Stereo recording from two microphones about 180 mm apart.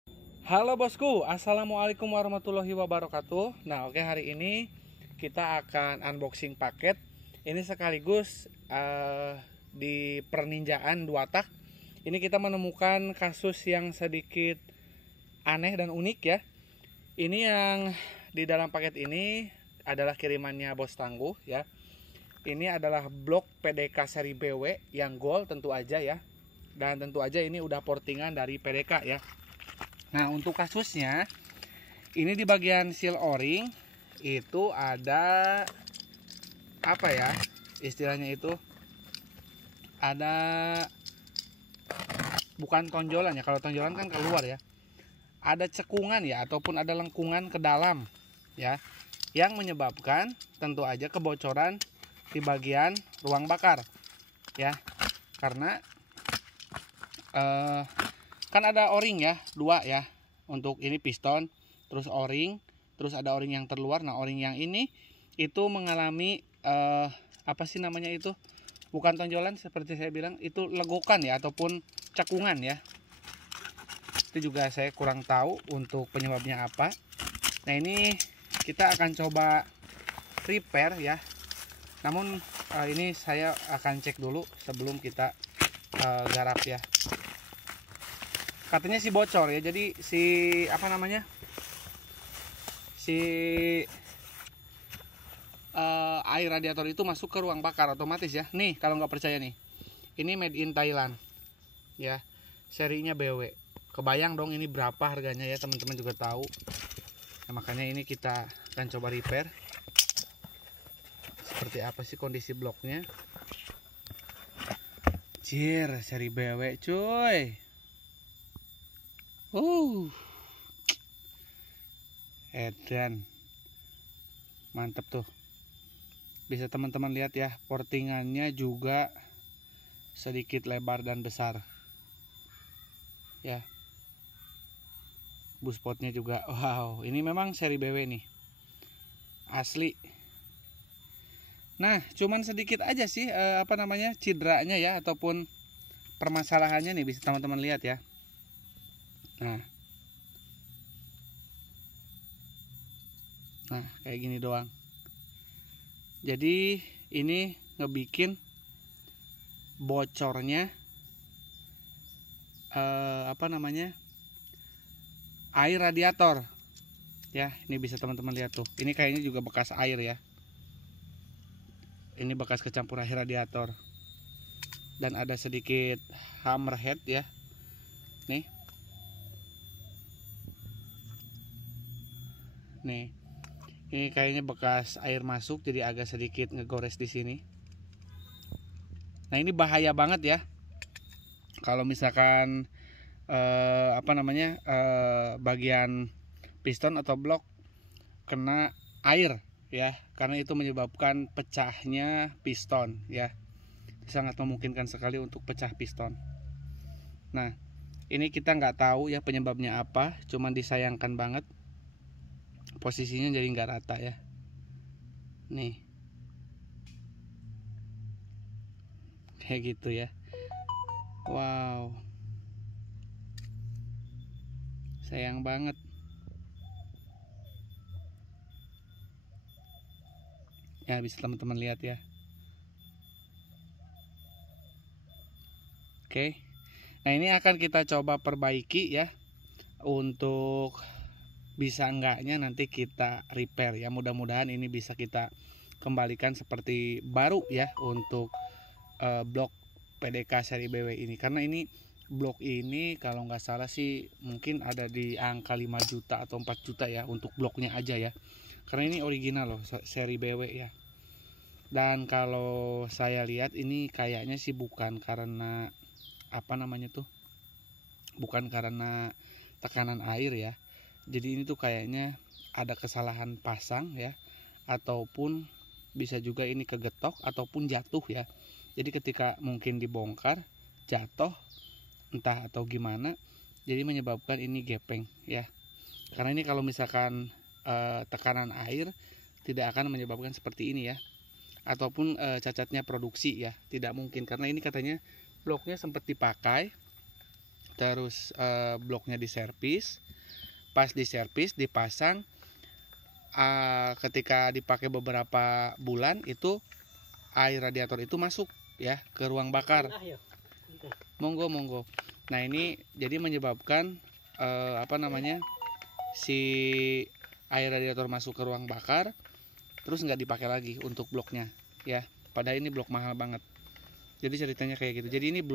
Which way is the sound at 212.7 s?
30° right (ahead or behind).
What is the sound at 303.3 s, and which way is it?
Speech, 35° right (ahead or behind).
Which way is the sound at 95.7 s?
60° right (ahead or behind).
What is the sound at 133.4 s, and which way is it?
Speech, 35° right (ahead or behind).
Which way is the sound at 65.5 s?
60° right (ahead or behind).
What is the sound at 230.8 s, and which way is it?
Speech, 40° right (ahead or behind).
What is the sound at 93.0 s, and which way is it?
Speech, 60° right (ahead or behind).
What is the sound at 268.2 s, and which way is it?
Speech, 35° right (ahead or behind).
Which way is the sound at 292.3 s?
35° right (ahead or behind).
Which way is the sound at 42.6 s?
55° right (ahead or behind).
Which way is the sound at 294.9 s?
65° right (ahead or behind).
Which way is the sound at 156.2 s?
40° right (ahead or behind).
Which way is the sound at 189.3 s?
35° right (ahead or behind).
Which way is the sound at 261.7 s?
35° right (ahead or behind).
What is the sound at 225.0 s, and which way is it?
Speech, 40° right (ahead or behind).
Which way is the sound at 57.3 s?
60° right (ahead or behind).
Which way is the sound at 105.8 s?
55° right (ahead or behind).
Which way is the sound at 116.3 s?
80° right.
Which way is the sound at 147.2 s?
50° right (ahead or behind).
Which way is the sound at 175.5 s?
45° right (ahead or behind).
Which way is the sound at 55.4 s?
55° right (ahead or behind).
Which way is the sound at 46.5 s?
50° right (ahead or behind).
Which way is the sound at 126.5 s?
40° right (ahead or behind).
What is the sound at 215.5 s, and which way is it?
Speech, 30° right (ahead or behind).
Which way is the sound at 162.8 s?
40° right (ahead or behind).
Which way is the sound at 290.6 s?
55° right (ahead or behind).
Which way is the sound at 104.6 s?
50° right (ahead or behind).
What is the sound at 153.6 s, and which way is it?
Speech, 40° right (ahead or behind).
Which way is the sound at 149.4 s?
40° right (ahead or behind).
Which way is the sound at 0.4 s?
30° right (ahead or behind).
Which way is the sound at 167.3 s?
50° right (ahead or behind).